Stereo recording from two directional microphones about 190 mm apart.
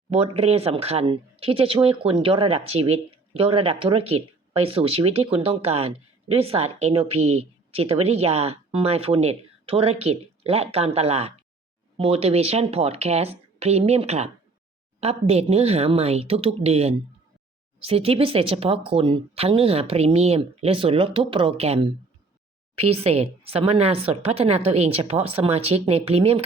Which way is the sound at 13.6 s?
35° right (ahead or behind).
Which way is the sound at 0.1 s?
30° right (ahead or behind).